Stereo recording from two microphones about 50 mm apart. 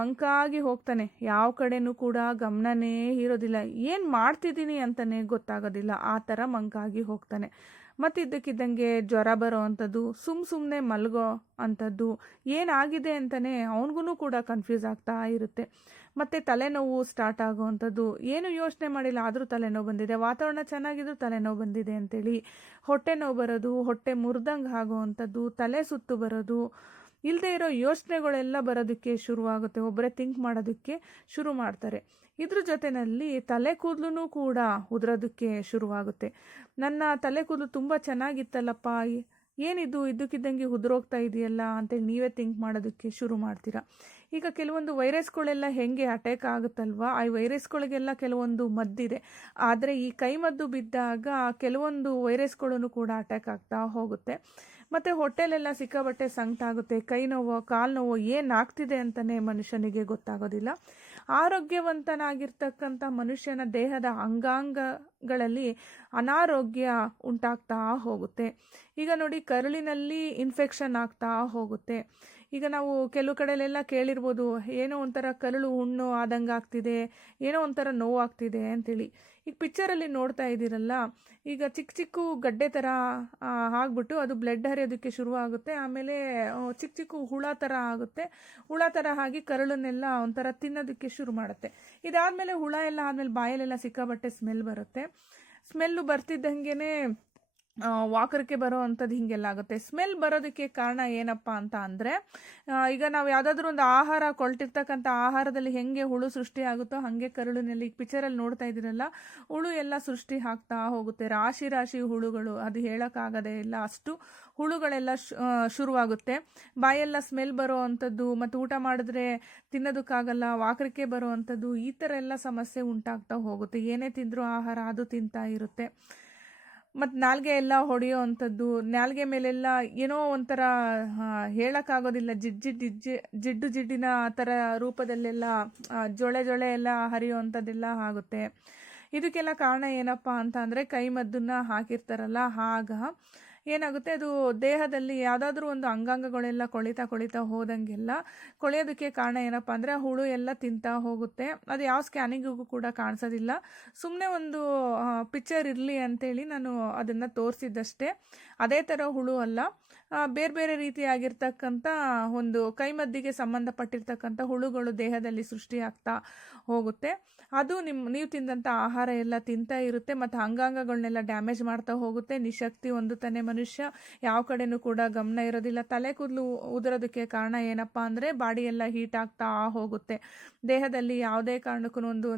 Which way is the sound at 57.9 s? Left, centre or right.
Right.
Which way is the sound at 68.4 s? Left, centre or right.
Right.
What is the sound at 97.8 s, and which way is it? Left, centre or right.
A woman's voice, centre.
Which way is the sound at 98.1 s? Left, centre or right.
Right.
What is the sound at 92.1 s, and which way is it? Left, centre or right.
A woman's voice, right.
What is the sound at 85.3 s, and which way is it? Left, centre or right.
Speech, right.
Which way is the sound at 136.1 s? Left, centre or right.
Right.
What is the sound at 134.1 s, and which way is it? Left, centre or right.
Speech, centre.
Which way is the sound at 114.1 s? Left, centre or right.
Right.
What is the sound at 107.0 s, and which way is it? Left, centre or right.
A woman's voice, right.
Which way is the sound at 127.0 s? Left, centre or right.
Right.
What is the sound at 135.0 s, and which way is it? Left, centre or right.
Speech, right.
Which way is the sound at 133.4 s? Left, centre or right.
Right.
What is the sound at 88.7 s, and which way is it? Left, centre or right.
Speech, right.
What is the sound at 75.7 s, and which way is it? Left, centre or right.
Speech, centre.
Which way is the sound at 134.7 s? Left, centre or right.
Right.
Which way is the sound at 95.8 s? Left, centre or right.
Right.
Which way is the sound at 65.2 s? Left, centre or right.
Right.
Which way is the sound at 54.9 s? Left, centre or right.
Right.